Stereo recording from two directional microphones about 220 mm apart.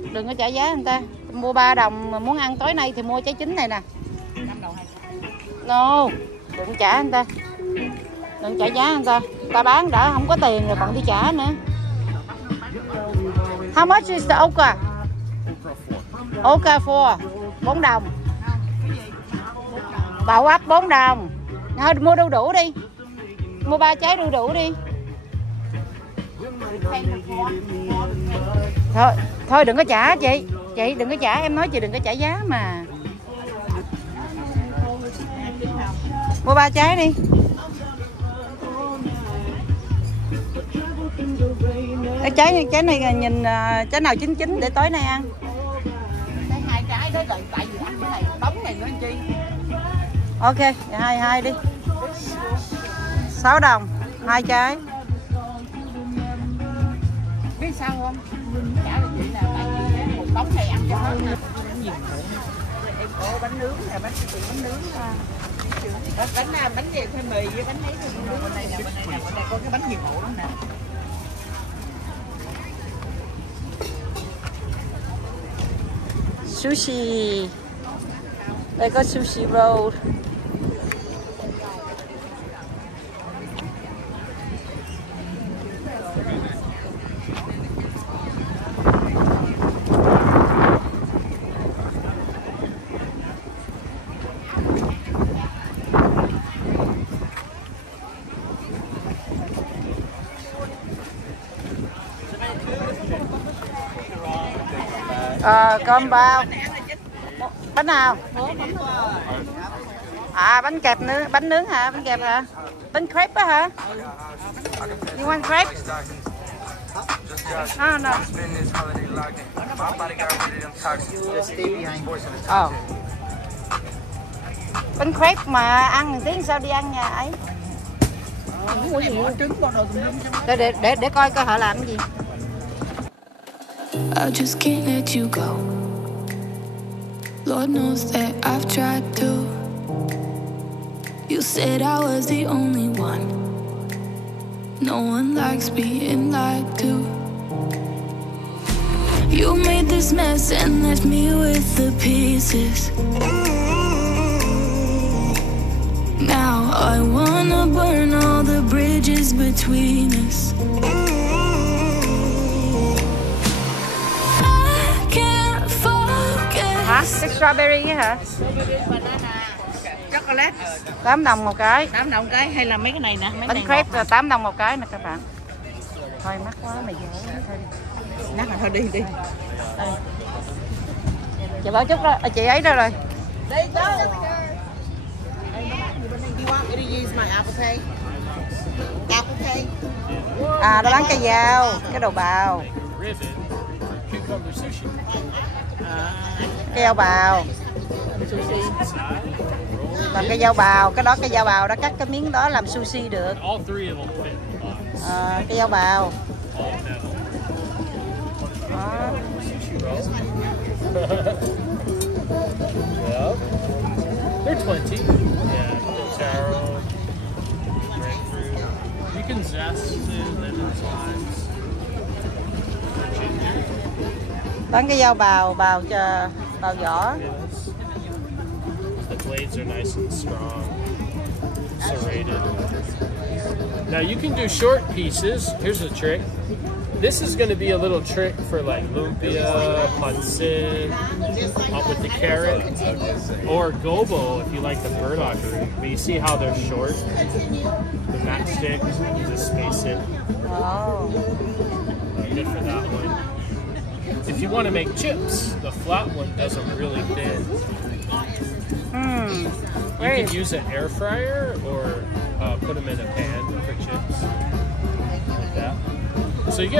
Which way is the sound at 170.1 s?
45° right (ahead or behind).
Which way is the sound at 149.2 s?
Centre (ahead or behind).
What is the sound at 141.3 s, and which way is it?
Music, centre (ahead or behind).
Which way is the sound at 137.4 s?
Centre (ahead or behind).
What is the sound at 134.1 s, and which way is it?
Music, centre (ahead or behind).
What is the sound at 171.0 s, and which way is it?
A woman's voice, 10° right (ahead or behind).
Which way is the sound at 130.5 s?
Centre (ahead or behind).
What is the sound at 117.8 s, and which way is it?
A woman's voice, 5° right (ahead or behind).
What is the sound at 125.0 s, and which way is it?
A woman's voice, 10° right (ahead or behind).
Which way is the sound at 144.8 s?
Centre (ahead or behind).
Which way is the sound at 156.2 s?
Centre (ahead or behind).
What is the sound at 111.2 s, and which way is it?
A woman's voice, 15° right (ahead or behind).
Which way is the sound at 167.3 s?
15° right (ahead or behind).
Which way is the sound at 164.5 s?
Centre (ahead or behind).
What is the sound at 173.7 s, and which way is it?
Speech, centre (ahead or behind).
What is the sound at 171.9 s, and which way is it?
Speech, 45° right (ahead or behind).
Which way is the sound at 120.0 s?
Centre (ahead or behind).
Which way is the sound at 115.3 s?
Centre (ahead or behind).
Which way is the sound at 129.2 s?
50° right (ahead or behind).